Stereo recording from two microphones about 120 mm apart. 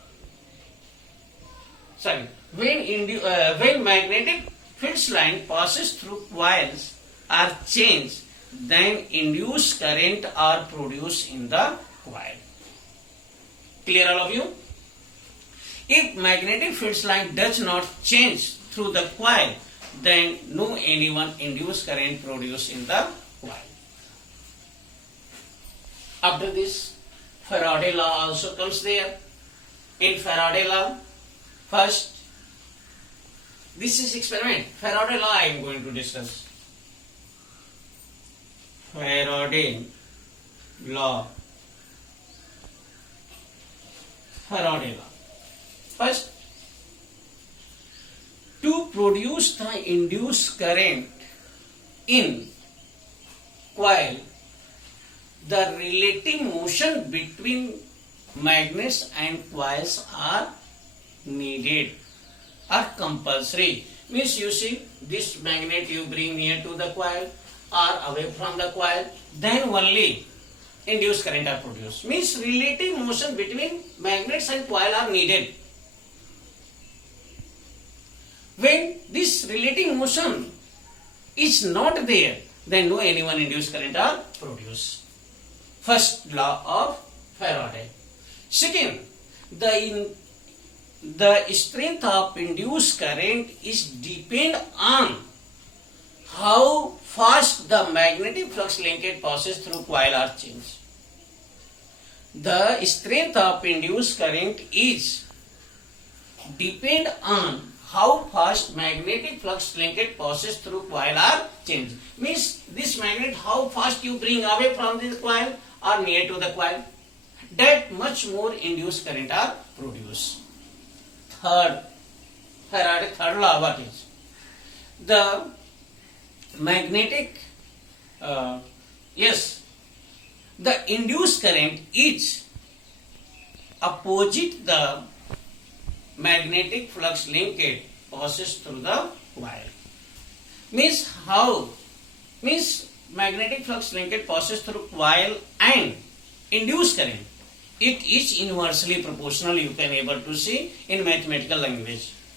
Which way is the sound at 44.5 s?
10° left (ahead or behind).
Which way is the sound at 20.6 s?
20° left (ahead or behind).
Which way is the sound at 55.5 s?
20° left (ahead or behind).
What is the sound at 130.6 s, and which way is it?
Speech, 15° left (ahead or behind).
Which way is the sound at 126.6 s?
20° left (ahead or behind).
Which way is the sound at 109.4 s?
20° left (ahead or behind).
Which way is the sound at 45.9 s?
15° left (ahead or behind).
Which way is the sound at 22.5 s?
25° left (ahead or behind).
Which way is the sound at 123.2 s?
25° left (ahead or behind).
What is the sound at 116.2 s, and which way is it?
Speech, 20° left (ahead or behind).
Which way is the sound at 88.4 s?
20° left (ahead or behind).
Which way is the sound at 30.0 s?
25° left (ahead or behind).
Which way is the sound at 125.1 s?
25° left (ahead or behind).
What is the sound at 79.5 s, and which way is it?
A man's voice, 15° left (ahead or behind).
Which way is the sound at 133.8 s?
15° left (ahead or behind).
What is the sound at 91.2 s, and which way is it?
Speech, 15° left (ahead or behind).